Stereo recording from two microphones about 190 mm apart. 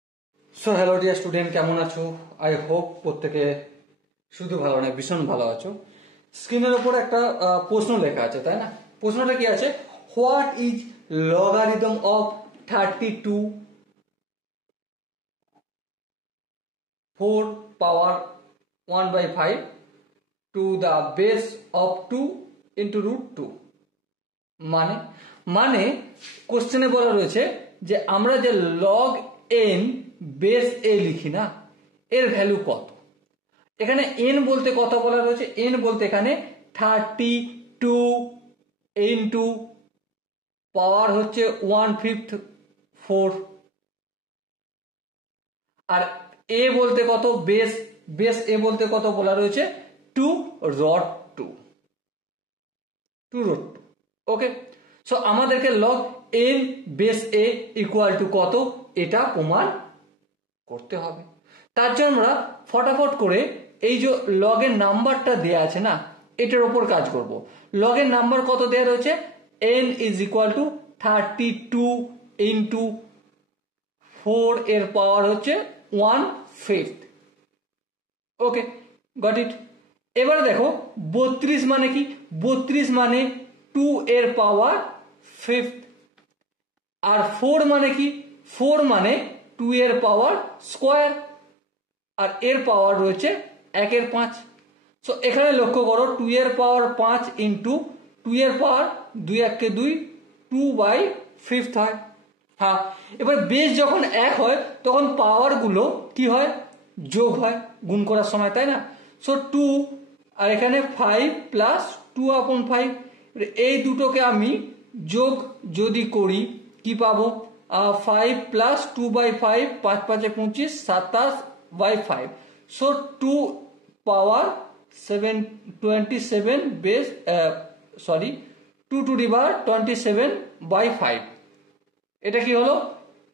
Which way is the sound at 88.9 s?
40° right (ahead or behind).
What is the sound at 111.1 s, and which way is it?
A man's voice, 35° right (ahead or behind).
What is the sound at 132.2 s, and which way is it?
A man's voice, 40° right (ahead or behind).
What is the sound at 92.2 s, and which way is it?
Speech, 40° right (ahead or behind).